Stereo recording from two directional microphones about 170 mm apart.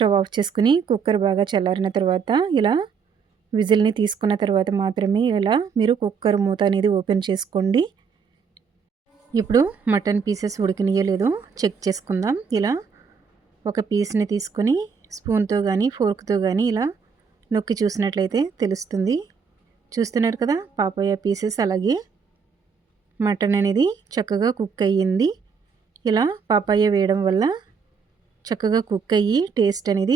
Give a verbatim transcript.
Stove off చేసుకుని cooker బాగా చల్లారిన తర్వాత ఇలా విజిల్ని తీసుకున్న తర్వాత మాత్రమే ఇలా మీరు కుక్కర్ మూత అనేది ఓపెన్ చేసుకోండి. ఇప్పుడు మటన్ పీసెస్ ఉడికినాయో లేదో చెక్ చేసుకుందాం. ఇలా ఒక పీస్ని తీసుకొని స్పూన్తో కానీ ఫోర్క్తో కానీ ఇలా నొక్కి చూసినట్లయితే తెలుస్తుంది. చూస్తున్నారు కదా పాపయ పీసెస్ అలాగే మటన్ అనేది చక్కగా కుక్ అయ్యింది. ఇలా పాపయ వేయడం వల్ల చక్కగా కుక్ అయ్యి టేస్ట్ అనేది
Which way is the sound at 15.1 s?
15° right (ahead or behind).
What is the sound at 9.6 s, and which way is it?
A woman's voice, 10° right (ahead or behind).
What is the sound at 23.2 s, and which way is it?
Speech, 20° right (ahead or behind).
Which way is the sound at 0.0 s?
25° right (ahead or behind).